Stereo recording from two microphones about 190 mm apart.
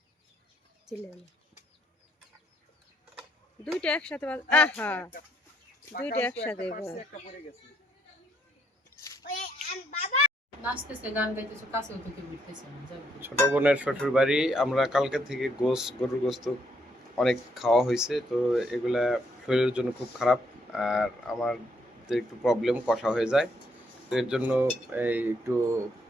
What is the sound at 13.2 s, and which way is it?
Speech, 10° right (ahead or behind).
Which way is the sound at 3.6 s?
5° left (ahead or behind).